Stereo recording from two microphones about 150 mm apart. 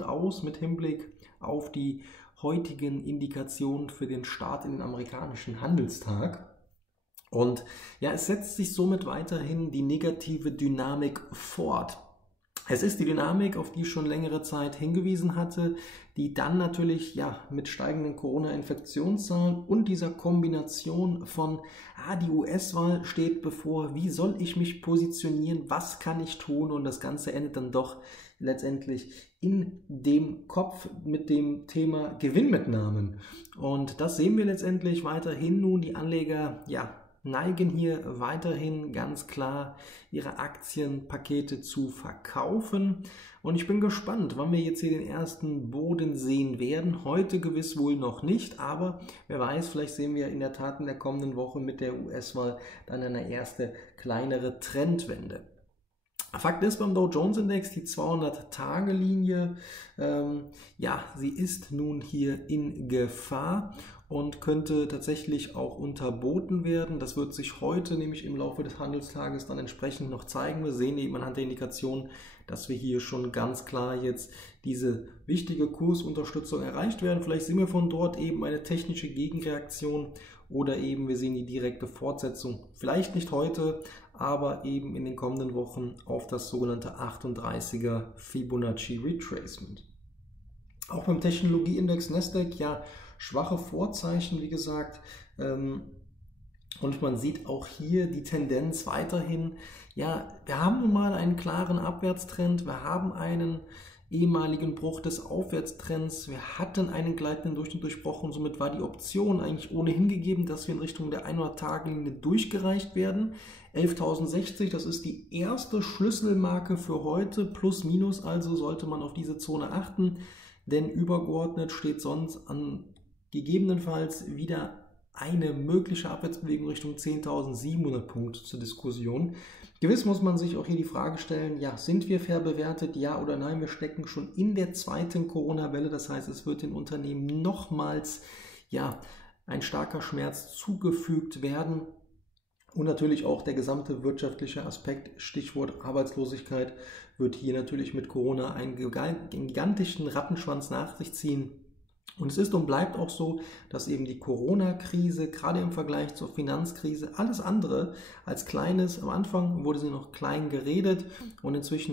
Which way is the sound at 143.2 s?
30° left (ahead or behind).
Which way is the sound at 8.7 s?
20° left (ahead or behind).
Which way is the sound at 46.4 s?
20° left (ahead or behind).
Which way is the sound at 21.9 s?
25° left (ahead or behind).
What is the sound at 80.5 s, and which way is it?
Speech, 15° left (ahead or behind).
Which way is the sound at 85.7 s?
15° left (ahead or behind).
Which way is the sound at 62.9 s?
20° left (ahead or behind).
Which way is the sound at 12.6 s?
15° left (ahead or behind).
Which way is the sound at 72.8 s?
15° left (ahead or behind).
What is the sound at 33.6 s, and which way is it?
Speech, 15° left (ahead or behind).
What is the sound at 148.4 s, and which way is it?
Speech, 20° left (ahead or behind).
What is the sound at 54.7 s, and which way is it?
Speech, 20° left (ahead or behind).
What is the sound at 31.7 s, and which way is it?
Speech, 35° left (ahead or behind).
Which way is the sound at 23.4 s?
25° left (ahead or behind).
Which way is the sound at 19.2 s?
30° left (ahead or behind).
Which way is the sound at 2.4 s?
25° left (ahead or behind).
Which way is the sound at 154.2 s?
30° left (ahead or behind).